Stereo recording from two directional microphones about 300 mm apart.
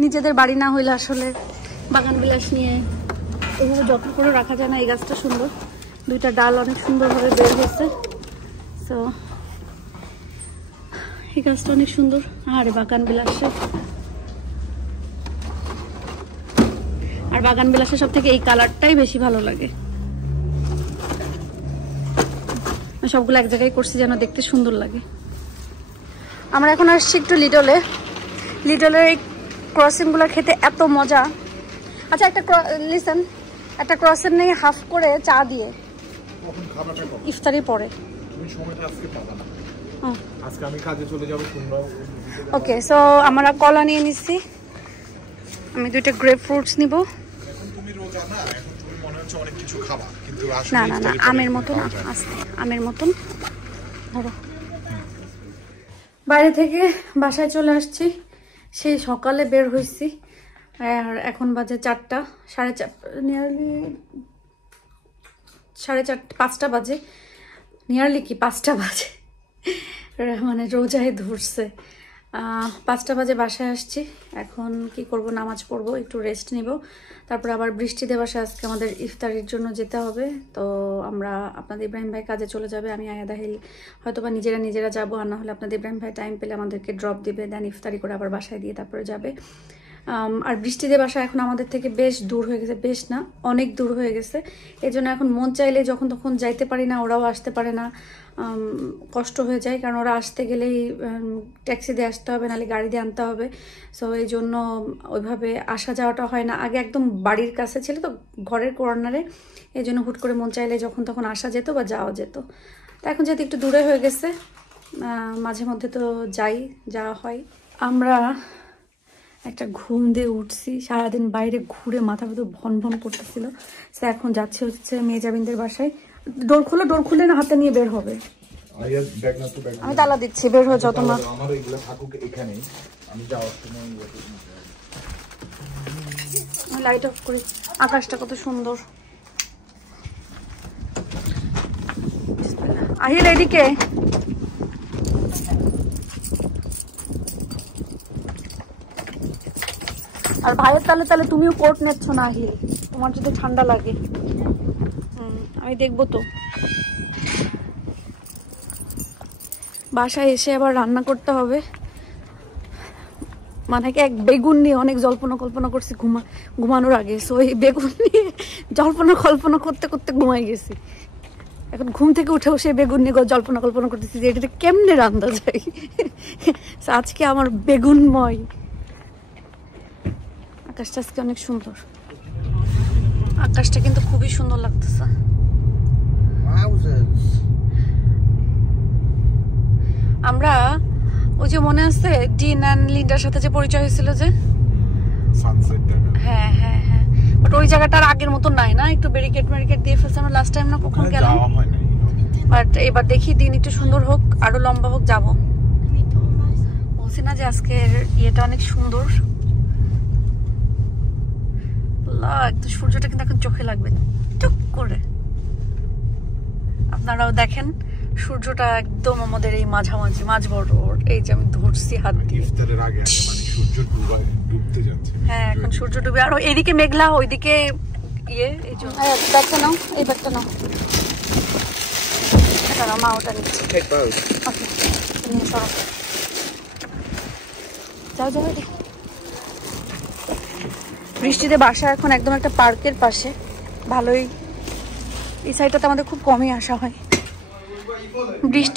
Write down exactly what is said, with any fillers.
নিজেদের বাড়ি না হইলে আসলে বাগান বিলাস নিয়ে এভাবে যত্ন করে রাখা যায় না। এই গাছটা সুন্দর, দুইটা ডাল অনেক সুন্দরভাবে বের হয়েছে। তো এই গাছটা অনেক সুন্দর। আরে বাগান বিলাসে আর বাগান বিলাসের সব থেকে এই কালারটাই বেশি ভালো লাগে। সবগুলো এক জায়গায় করছি যেন দেখতে সুন্দর লাগে। আমরা এখন আসছি একটু লিটলে। লিটলের এই ক্রসিংগুলো খেতে এত মজা। আচ্ছা একটা লিসেন, একটা ক্রসিং নেই হাফ করে চা দিয়ে ইফতারি পরে। ওকে, সো আমরা কলা নিয়ে নিচ্ছি। আমি দুইটা গ্রেপ ফ্রুটস নিব। না না না আমের মতন, আস্তে আমের মতন ধরো। বাইরে থেকে বাসায় চলে আসছি, সেই সকালে বের হয়েছি আর এখন বাজে চারটা সাড়ে চার নিয়ারলি সাড়ে চারটা পাঁচটা বাজে নিয়ারলি কি পাঁচটা বাজে মানে রোজায় ধরছে। পাঁচটা বাজে বাসায় আসছি। এখন কি করব, নামাজ পড়ব, একটু রেস্ট নিব, তারপর আবার বৃষ্টিতে বাসায় আজকে আমাদের ইফতারের জন্য যেতে হবে। তো আমরা আপনাদের ইব্রাহিম ভাই কাজে চলে যাবে, আমি আয়াদা হিল হয়তো বা নিজেরা নিজেরা যাবো, আর না হলে আপনাদের ইব্রাহিম ভাই টাইম পেলে আমাদেরকে ড্রপ দিবে, দেন ইফতারি করে আবার বাসায় দিয়ে তারপরে যাবে। আর বৃষ্টিতে বাসা এখন আমাদের থেকে বেশ দূর হয়ে গেছে, বেশ না অনেক দূর হয়ে গেছে। এই জন্য এখন মন চাইলে যখন তখন যাইতে পারি না, ওরাও আসতে পারে না, কষ্ট হয়ে যায়, কারণ ওরা আসতে গেলেই ট্যাক্সি দিয়ে আসতে হবে, নাহলে গাড়ি দিয়ে আনতে হবে। সো এই জন্য ওইভাবে আসা যাওয়াটা হয় না। আগে একদম বাড়ির কাছে ছিল তো, ঘরের কর্নারে, এই জন্য হুট করে মন চাইলে যখন তখন আসা যেত বা যাওয়া যেত। তো এখন যেহেতু একটু দূরে হয়ে গেছে, মাঝে মধ্যে তো যাই, যাওয়া হয়। আমরা একটা ঘুম দিয়ে উঠছি, সারাদিন বাইরে ঘুরে মাথা ব্যথা ভন ভন করতেছিল। সে এখন যাচ্ছে হচ্ছে মেজাবিনদের বাসায়। ডোর খুলে ডোর খুলে না হাতে নিয়ে বের হবে। আমি তালা দিচ্ছি, বের হয়ে যত মা। লাইট অফ করি, আকাশটা কত সুন্দর। আহিল এদিকে, আর ভাইয়ের তালে তালে তুমিও কোট নেচ্ছ না আহিল, তোমার যদি ঠান্ডা লাগে। হুম আমি দেখবো তো। বাসায় এসে আবার রান্না করতে হবে। মানে এক বেগুন নিয়ে অনেক জল্পনা কল্পনা করছি ঘুমা ঘুমানোর আগে। সো এই বেগুন নিয়ে জল্পনা কল্পনা করতে করতে ঘুমাই গেছি। এখন ঘুম থেকে উঠেও সেই বেগুন নিয়ে জল্পনা কল্পনা করতেছি যে এটাতে কেমনে রান্না যায়। আজকে আমার বেগুনময়। আকাশটা আজকে অনেক সুন্দর, আকাশটা কিন্তু খুবই সুন্দর লাগতেছে। আমরা ওই যে মনে আছে ডিন অ্যান্ড লিন্ডার সাথে যে পরিচয় হয়েছিল যে, হ্যাঁ হ্যাঁ হ্যাঁ, বাট ওই জায়গাটা আর আগের মতো নাই না, একটু ব্যারিকেড ম্যারিকেড দিয়ে ফেলছে। আমরা লাস্ট টাইম না কখন গেলাম, বাট এবার দেখি দিন একটু সুন্দর হোক, আরো লম্বা হোক, যাবো। বলছি না যে আজকের ইয়েটা অনেক সুন্দর। একটু সূর্যটা কিন্তু এখন চোখে লাগবে টুক করে। আপনারাও দেখেন সূর্যটা একদম আমাদের এই মাঝামাঝি মাঝ বরাবর। এই যে আমি ধরছি হাত দিয়ে, ইফতারের আগে মানে সূর্য ডুবতে যাচ্ছে। হ্যাঁ এখন সূর্য ডুবে, আর এইদিকে মেঘলা, ওইদিকে ইয়ে। এই যে ব্যাগটা নাও, এই ব্যাগটা নাও, এটা নাও, মা ওটা নিচ্ছে। ওকে তুমি সরো, যাও যাও। বৃষ্টিতে বাসা এখন একদম একটা পার্কের পাশে, ভালোই। এই সাইডটাতে আমাদের খুব কমই আসা হয়। বৃষ্টি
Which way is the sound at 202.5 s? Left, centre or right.
Centre.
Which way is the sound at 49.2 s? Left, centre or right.
Right.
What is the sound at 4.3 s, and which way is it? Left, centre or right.
A woman's voice, centre.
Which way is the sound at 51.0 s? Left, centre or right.
Centre.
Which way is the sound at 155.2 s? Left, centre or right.
Centre.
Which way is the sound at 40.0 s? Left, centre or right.
Centre.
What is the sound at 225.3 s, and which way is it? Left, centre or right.
Speech, centre.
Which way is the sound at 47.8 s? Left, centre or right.
Right.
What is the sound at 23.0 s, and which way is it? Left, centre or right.
A woman's voice, centre.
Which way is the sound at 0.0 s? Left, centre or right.
Centre.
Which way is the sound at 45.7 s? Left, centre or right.
Centre.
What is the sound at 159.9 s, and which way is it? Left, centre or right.
Speech, centre.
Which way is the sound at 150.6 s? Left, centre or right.
Centre.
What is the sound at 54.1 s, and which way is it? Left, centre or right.
Speech, centre.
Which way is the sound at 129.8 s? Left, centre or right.
Centre.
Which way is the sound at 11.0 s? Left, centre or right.
Right.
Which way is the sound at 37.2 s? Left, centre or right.
Centre.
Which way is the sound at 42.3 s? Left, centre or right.
Centre.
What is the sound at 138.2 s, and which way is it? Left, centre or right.
Speech, centre.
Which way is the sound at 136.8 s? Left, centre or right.
Centre.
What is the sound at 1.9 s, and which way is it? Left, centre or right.
A woman's voice, centre.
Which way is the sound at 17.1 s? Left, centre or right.
Right.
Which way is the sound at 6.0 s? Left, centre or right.
Centre.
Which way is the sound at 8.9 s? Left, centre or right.
Centre.